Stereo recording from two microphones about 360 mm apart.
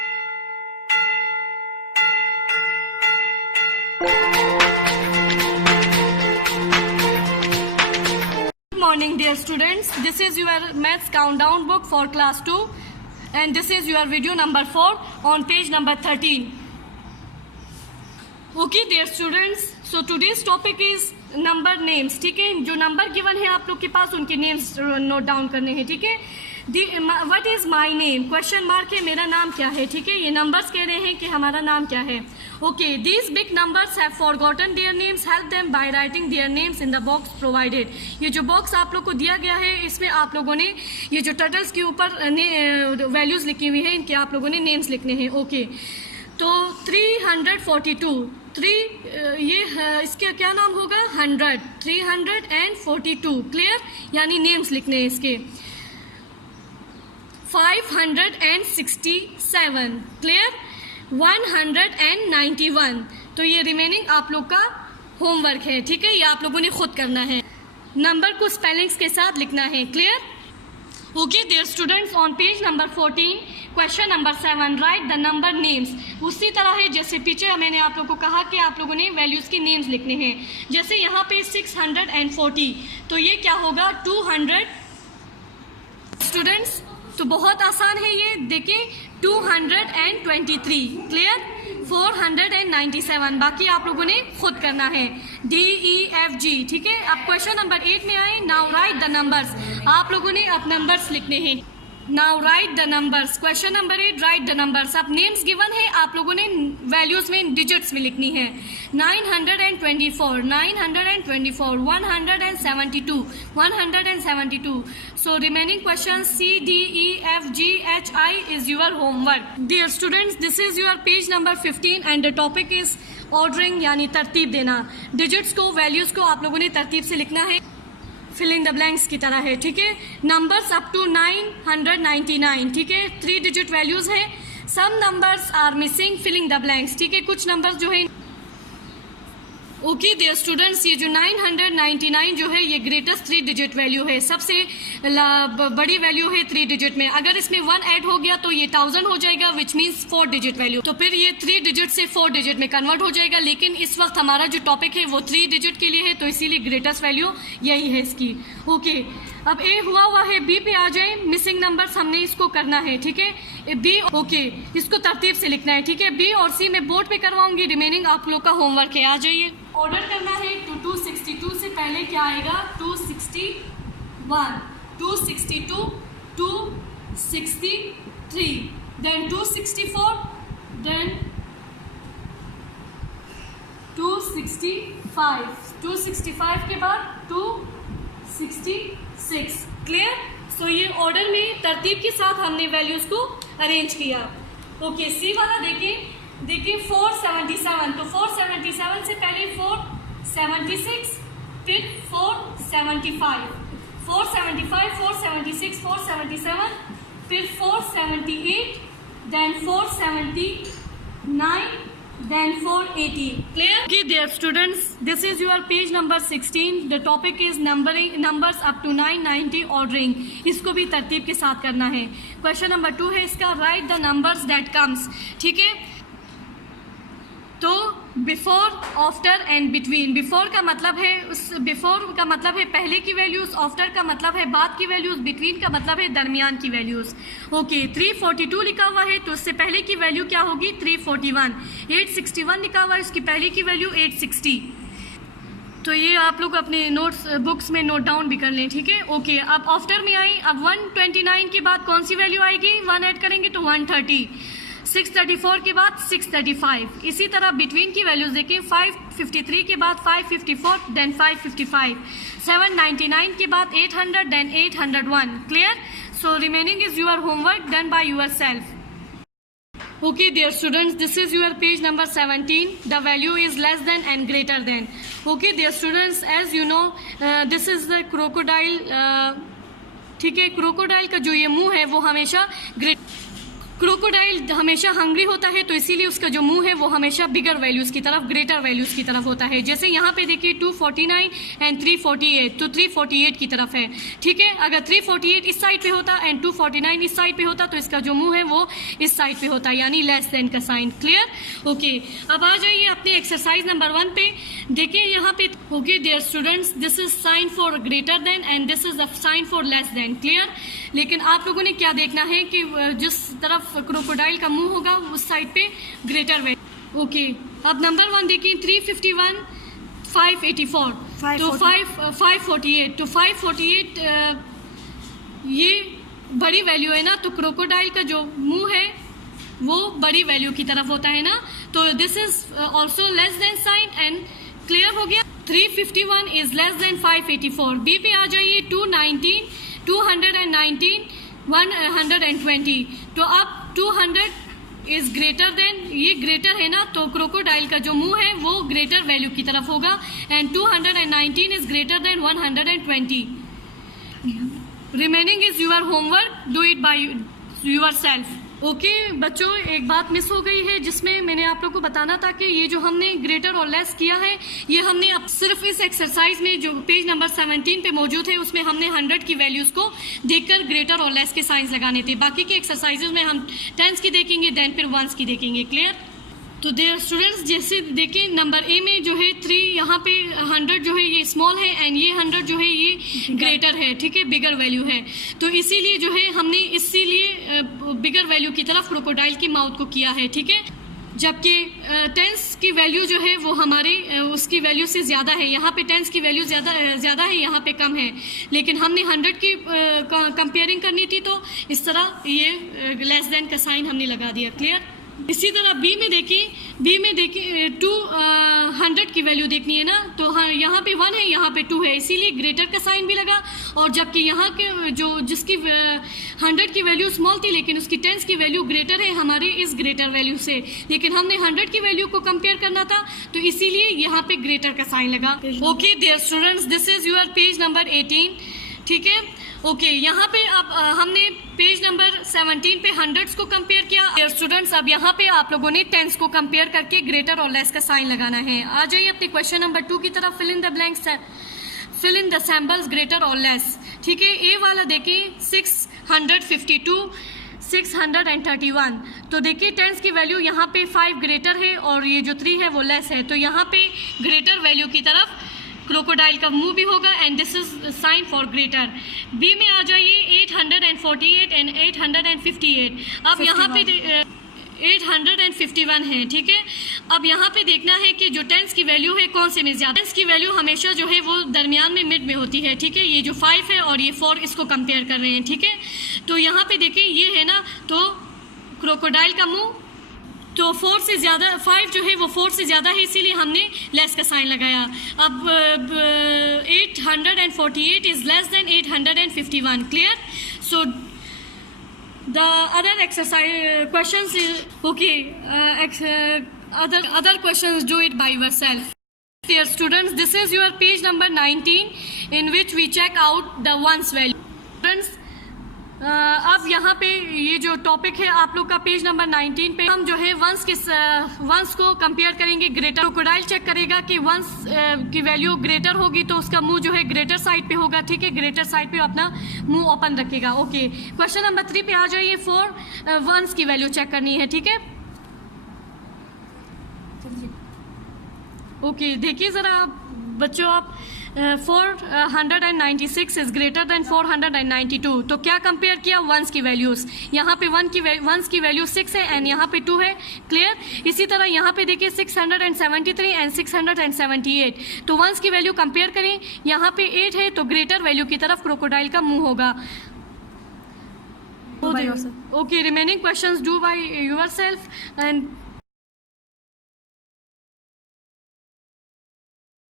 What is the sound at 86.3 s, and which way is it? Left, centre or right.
A woman's voice, right.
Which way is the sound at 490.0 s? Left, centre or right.
Right.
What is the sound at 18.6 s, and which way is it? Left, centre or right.
A woman's voice, right.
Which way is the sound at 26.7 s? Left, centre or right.
Right.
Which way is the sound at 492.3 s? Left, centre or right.
Right.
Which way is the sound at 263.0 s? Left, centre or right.
Right.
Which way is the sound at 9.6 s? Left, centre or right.
Right.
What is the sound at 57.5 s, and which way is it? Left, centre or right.
A woman's voice, right.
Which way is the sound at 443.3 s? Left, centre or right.
Right.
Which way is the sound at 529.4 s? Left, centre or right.
Right.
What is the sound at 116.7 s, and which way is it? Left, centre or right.
A woman's voice, right.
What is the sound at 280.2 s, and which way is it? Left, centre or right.
A woman's voice, right.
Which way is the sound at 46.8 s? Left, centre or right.
Right.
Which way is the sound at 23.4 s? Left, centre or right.
Right.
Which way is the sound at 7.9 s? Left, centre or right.
Centre.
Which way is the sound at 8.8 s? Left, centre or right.
Right.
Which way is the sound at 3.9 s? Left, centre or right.
Centre.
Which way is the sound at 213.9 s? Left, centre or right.
Centre.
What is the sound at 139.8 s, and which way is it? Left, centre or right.
Speech, right.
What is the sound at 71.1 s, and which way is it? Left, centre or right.
A woman's voice, centre.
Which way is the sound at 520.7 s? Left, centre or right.
Right.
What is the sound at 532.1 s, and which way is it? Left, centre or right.
A woman's voice, right.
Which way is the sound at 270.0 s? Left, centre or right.
Right.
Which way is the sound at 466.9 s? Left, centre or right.
Right.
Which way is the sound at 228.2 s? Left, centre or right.
Right.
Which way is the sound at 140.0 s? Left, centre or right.
Right.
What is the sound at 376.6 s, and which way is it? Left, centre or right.
A woman's voice, right.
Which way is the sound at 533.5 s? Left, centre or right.
Right.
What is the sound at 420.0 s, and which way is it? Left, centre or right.
A woman's voice, right.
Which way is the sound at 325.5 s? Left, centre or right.
Right.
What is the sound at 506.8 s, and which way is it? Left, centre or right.
A woman's voice, right.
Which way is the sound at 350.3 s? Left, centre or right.
Right.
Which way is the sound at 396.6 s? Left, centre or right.
Right.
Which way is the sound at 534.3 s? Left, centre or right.
Right.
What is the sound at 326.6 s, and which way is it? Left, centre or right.
A woman's voice, right.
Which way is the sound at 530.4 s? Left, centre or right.
Right.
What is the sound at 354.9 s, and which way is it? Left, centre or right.
Speech, right.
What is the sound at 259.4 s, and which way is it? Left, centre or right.
A woman's voice, left.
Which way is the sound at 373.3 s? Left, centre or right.
Right.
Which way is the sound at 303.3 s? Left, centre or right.
Right.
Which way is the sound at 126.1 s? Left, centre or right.
Right.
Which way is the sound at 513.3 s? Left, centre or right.
Right.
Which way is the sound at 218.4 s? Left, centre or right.
Right.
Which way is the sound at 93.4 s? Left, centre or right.
Right.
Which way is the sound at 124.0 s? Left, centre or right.
Right.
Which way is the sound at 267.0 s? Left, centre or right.
Centre.